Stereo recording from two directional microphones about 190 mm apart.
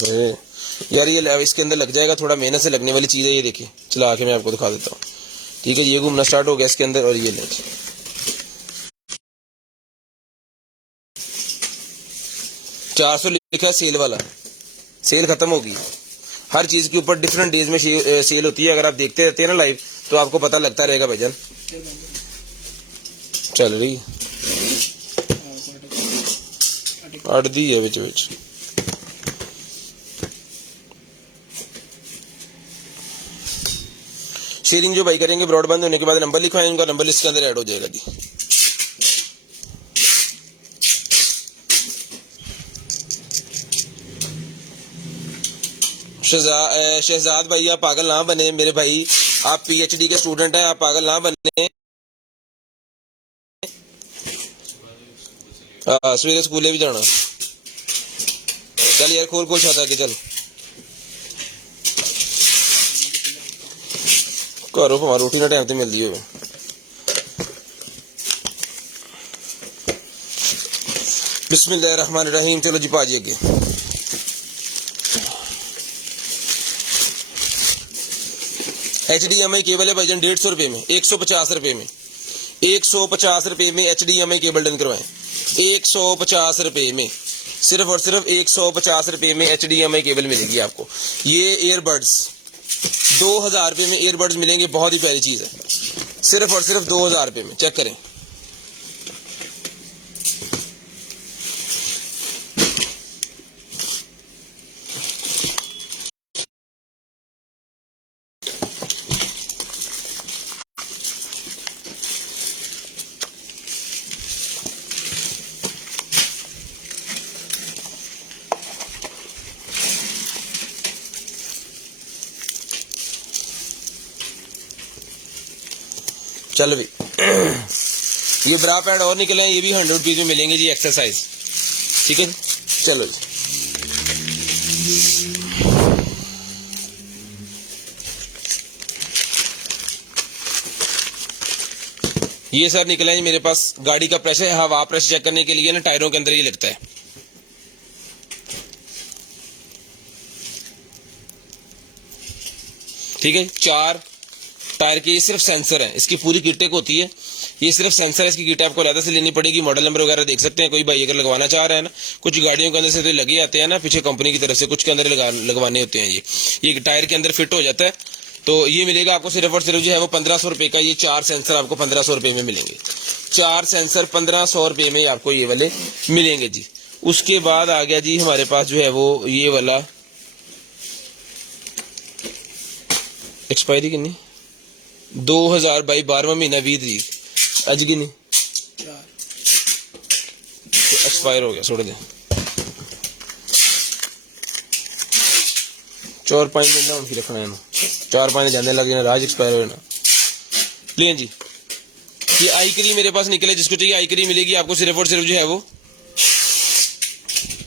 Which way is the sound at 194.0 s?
15° left (ahead or behind).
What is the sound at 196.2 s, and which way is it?
A man's voice, 15° right (ahead or behind).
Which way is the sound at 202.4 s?
30° right (ahead or behind).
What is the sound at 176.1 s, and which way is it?
A man's voice, 30° right (ahead or behind).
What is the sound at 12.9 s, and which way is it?
A man's voice, 25° right (ahead or behind).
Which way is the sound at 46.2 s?
25° right (ahead or behind).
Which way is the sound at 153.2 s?
35° right (ahead or behind).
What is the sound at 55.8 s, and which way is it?
Speech, 25° right (ahead or behind).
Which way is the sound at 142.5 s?
30° right (ahead or behind).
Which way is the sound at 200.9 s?
30° right (ahead or behind).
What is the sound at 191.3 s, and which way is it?
Speech, 30° right (ahead or behind).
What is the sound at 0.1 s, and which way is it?
Speech, 20° right (ahead or behind).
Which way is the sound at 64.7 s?
25° right (ahead or behind).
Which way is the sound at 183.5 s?
30° right (ahead or behind).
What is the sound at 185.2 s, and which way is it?
A man's voice, 30° right (ahead or behind).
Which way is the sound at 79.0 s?
20° right (ahead or behind).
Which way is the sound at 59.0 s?
25° right (ahead or behind).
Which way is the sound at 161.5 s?
30° right (ahead or behind).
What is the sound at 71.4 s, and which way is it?
A man's voice, 20° right (ahead or behind).